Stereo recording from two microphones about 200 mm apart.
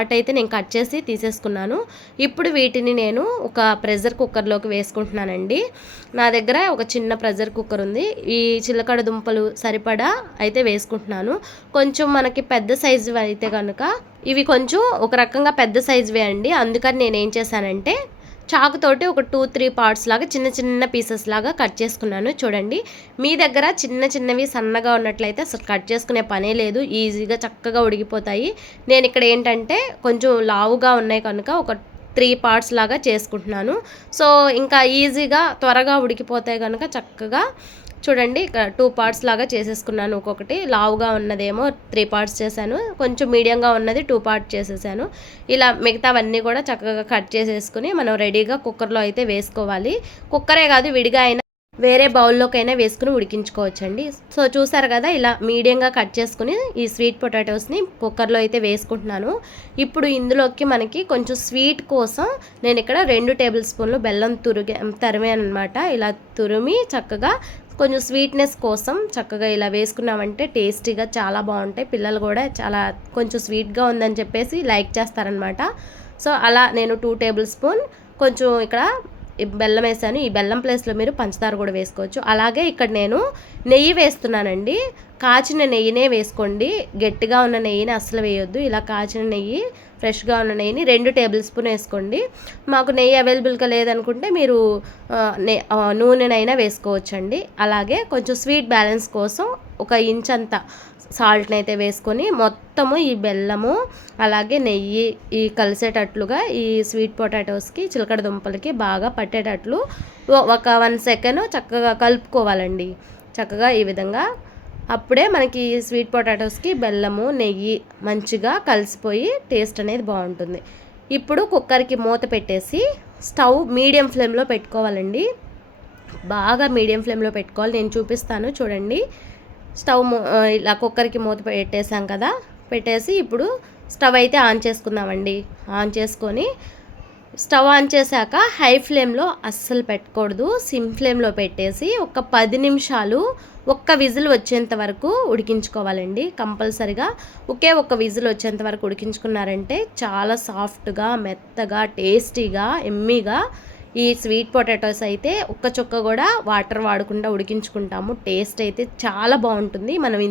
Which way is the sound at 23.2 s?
Centre (ahead or behind).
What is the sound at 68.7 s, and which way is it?
A woman's voice, 10° right (ahead or behind).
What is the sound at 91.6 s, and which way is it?
A woman's voice, 10° right (ahead or behind).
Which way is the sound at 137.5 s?
5° right (ahead or behind).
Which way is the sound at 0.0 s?
Centre (ahead or behind).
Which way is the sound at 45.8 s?
Centre (ahead or behind).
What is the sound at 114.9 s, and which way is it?
A woman's voice, 10° right (ahead or behind).